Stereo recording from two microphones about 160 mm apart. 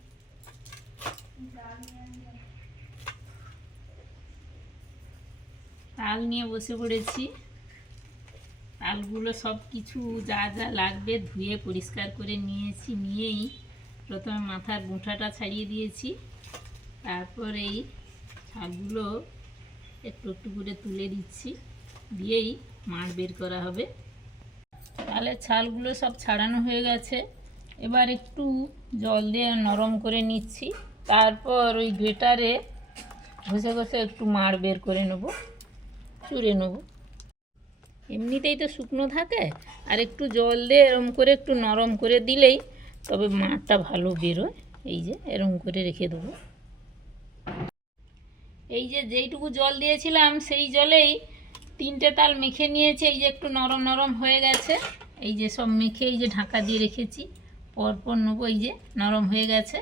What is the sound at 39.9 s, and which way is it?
A woman's voice, 60° right (ahead or behind).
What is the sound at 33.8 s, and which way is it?
Speech, 30° right (ahead or behind).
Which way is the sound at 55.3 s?
90° right.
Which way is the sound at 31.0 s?
35° right (ahead or behind).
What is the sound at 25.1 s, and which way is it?
A woman's voice, 90° right.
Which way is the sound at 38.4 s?
55° right (ahead or behind).